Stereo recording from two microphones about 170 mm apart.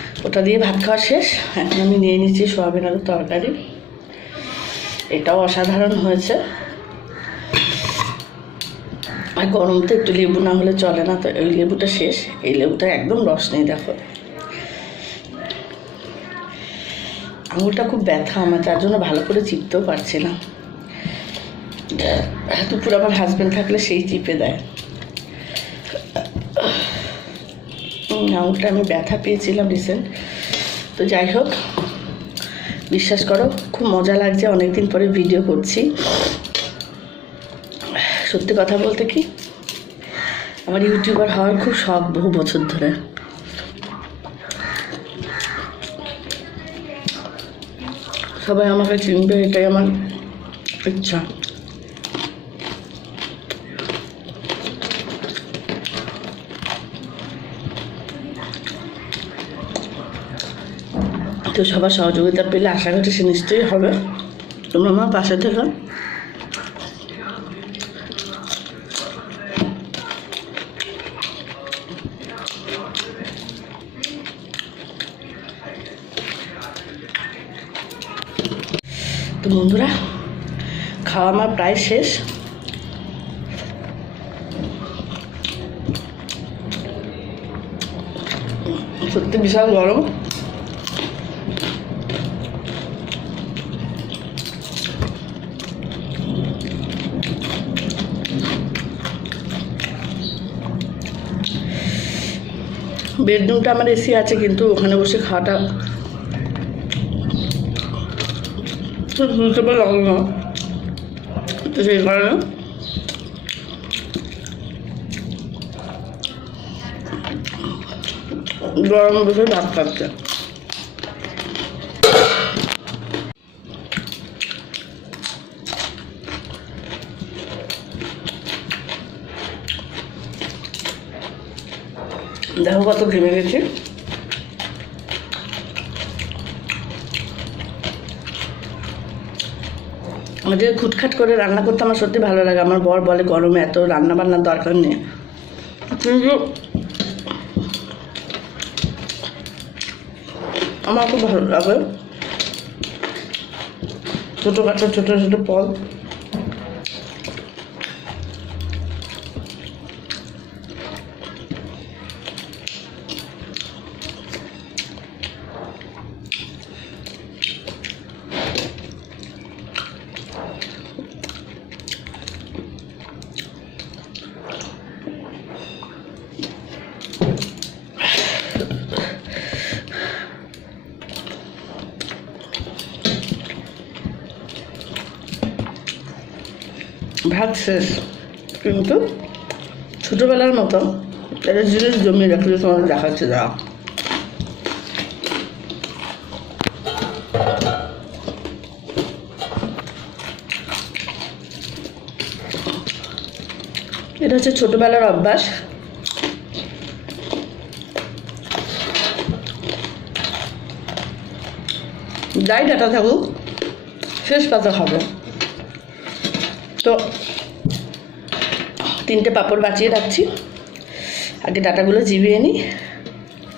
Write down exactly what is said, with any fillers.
ওটা দিয়ে ভাত খাওয়া শেষ। এখন আমি নিয়ে নিচ্ছি সোয়াবিন আলুর তরকারি। এটাও অসাধারণ হয়েছে। আর গরম তো একটু লেবু না হলে চলে না, তো এই লেবুটা শেষ। এই লেবুটা একদম রস নেই, দেখো আঙুলটা খুব ব্যথা আমার, যার জন্য ভালো করে চিপতেও পারছি না। দুপুর আমার হাজব্যান্ড থাকলে সেই চিপে দেয়। আঙুলটা আমি ব্যথা পেয়েছিলাম রিসেন্ট। তো যাই হোক, বিশ্বাস করো খুব মজা লাগছে, অনেকদিন পরে ভিডিও করছি। সত্যি কথা বলতে কি, আমার ইউটিউবার হওয়ার খুব শখ বহু বছর ধরে। সবাই আমাকে চিনবে, এটাই আমার ইচ্ছা। তো সবার সহযোগিতা পেলে আশা করছি সে নিশ্চয়ই হবে। তোমরা আমার পাশে থেকে তো বন্ধুরা, খাওয়া আমার প্রায় শেষ। সত্যি বিশাল গরম। বেডরুমটা আমার এসি আছে, কিন্তু ওখানে বসে খাওয়াটা বুঝতে পারলাম না, তো সেই কারণে গরম বসে ভাত খাচ্ছে। দেখো কত ঘেমে গেছে। আমাদের খুটখাট করে রান্না করতে আমার সত্যি ভালো লাগে। আমার বর বলে গরমে এত রান্না বান্নার দরকার নেই, কিন্তু আমার খুব ভালো লাগে। ছোটো খাটো ছোটো ছোটো পদ ভাত শেষ, কিন্তু ছোটোবেলার মতো একটা জিনিস জমিয়ে রাখলে তোমাদের দেখাচ্ছে। যা এটা হচ্ছে ছোটোবেলার অভ্যাস। যাই ডাটা থাকুক শেষ পাতা খাবো। তো তিনটে পাঁপড় বাঁচিয়ে রাখছি, আগে ডাটাগুলো চিবিয়ে নিই।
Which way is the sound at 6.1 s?
20° right (ahead or behind).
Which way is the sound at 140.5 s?
10° right (ahead or behind).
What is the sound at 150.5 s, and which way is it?
Speech, 10° right (ahead or behind).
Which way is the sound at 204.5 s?
15° right (ahead or behind).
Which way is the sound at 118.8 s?
15° right (ahead or behind).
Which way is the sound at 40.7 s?
15° right (ahead or behind).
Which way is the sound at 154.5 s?
10° right (ahead or behind).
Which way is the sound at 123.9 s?
15° right (ahead or behind).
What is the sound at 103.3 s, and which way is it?
A man's voice, 15° right (ahead or behind).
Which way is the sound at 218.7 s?
15° right (ahead or behind).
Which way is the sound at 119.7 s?
20° right (ahead or behind).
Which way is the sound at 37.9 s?
15° right (ahead or behind).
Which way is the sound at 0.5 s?
15° right (ahead or behind).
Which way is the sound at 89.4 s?
15° right (ahead or behind).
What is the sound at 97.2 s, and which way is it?
Tap, 15° right (ahead or behind).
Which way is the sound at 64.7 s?
15° right (ahead or behind).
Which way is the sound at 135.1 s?
15° right (ahead or behind).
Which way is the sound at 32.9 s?
15° right (ahead or behind).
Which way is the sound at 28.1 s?
15° right (ahead or behind).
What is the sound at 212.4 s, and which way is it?
A man's voice, 15° right (ahead or behind).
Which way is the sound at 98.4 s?
20° right (ahead or behind).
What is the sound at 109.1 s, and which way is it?
A man's voice, 15° right (ahead or behind).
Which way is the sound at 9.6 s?
20° right (ahead or behind).